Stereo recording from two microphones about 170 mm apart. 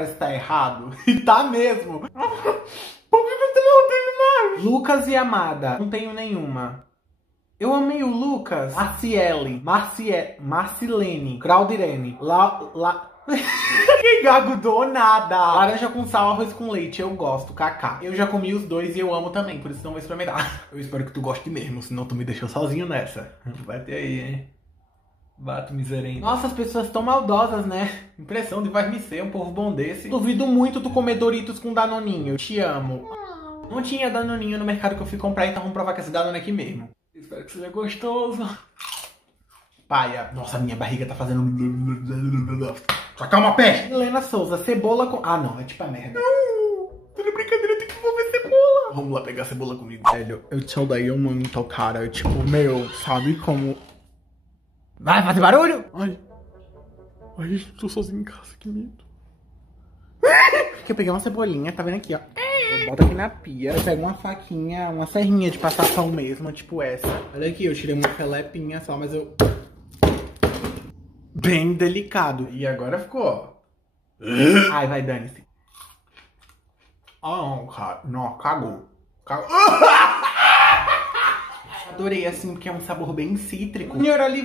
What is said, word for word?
Está errado. E tá mesmo. Por que você não tem mais? Lucas e Amada. Não tenho nenhuma. Eu amei o Lucas. Marciele. Marcie... Marcilene. Claudirene. La... La... Que gagudou nada. Laranja com sal, arroz com leite. Eu gosto, kaká. Eu já comi os dois e eu amo também, por isso não vou experimentar. Eu espero que tu goste mesmo, senão tu me deixou sozinho nessa. Bate aí, hein. Bato miserento. Nossa, as pessoas tão maldosas, né? Impressão de vai me ser um povo bom desse. Duvido muito tu comer Doritos com Danoninho. Te amo. Não tinha Danoninho no mercado que eu fui comprar, então vamos provar que esse Danone aqui mesmo. Espero que seja gostoso. Paia. Nossa, minha barriga tá fazendo... Sacar uma peste. Helena Souza, cebola com... Ah, não. É tipo a merda. Não. Tô na brincadeira, eu tenho que envolver cebola. Vamos lá pegar a cebola comigo. Velho, eu te odeio muito, cara. Eu, tipo, meu, sabe como... Vai fazer barulho? Ai. Ai, tô sozinho em casa, que medo. Eu peguei uma cebolinha, tá vendo aqui, ó. Eu boto aqui na pia, eu pego uma faquinha, uma serrinha de passar pão mesmo, tipo essa. Olha aqui, eu tirei uma felepinha só, mas eu... Bem delicado. E agora ficou, ó. Ai, vai, dane-se. Ah, não, cara. Não, cagou. Cagou. Adorei, assim, porque é um sabor bem cítrico.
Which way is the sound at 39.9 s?
5° left (ahead or behind).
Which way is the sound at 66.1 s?
15° left (ahead or behind).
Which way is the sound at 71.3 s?
5° left (ahead or behind).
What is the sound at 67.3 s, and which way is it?
Speech, 45° left (ahead or behind).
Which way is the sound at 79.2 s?
5° left (ahead or behind).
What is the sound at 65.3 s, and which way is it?
Speech, centre (ahead or behind).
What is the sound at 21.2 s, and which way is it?
Speech, 5° left (ahead or behind).